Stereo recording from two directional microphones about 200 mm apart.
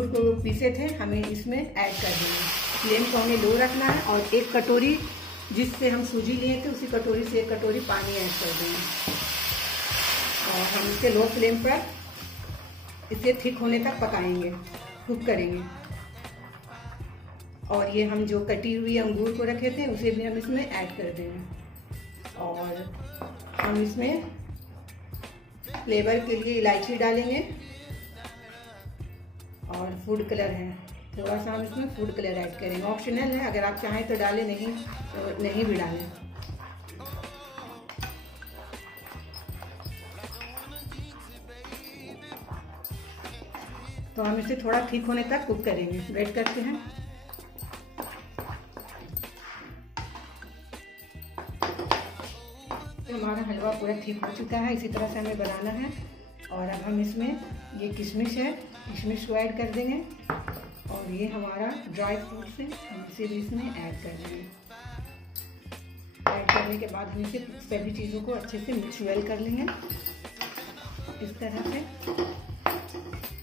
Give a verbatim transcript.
जो पीसे थे हमें इसमें ऐड कर देंगे। फ्लेम को हमें लो रखना है और एक कटोरी जिससे हम सूजी लिए थे उसी कटोरी से एक कटोरी पानी ऐड कर देंगे और हम इसे लो फ्लेम पर इसे थिक होने तक पकाएंगे, कुक करेंगे। और ये हम जो कटी हुई अंगूर को रखे थे उसे भी हम इसमें ऐड कर देंगे और हम इसमें फ्लेवर के लिए इलायची डालेंगे और फूड कलर है, थोड़ा सा हम इसमें फूड कलर ऐड करेंगे। ऑप्शनल है, अगर आप चाहें तो डालें, नहीं तो नहीं भी डालें। तो हम इसे थोड़ा ठीक होने तक कुक करेंगे, वेट करते हैं। तो हमारा हलवा पूरा ठीक हो चुका है, इसी तरह से हमें बनाना है। और अब हम इसमें ये किशमिश है, किशमिश को ऐड कर देंगे और ये हमारा ड्राई फ्रूट्स है, हम इसे भी इसमें ऐड कर देंगे। ऐड करने के बाद हम इसे सभी चीज़ों को अच्छे से मिक्स वेल कर लेंगे इस तरह से।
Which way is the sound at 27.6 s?
Centre (ahead or behind).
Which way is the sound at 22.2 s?
Centre (ahead or behind).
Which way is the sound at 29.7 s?
Centre (ahead or behind).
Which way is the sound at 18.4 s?
55° left (ahead or behind).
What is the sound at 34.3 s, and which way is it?
A woman's voice, centre (ahead or behind).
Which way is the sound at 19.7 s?
Centre (ahead or behind).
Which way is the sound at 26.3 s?
60° left (ahead or behind).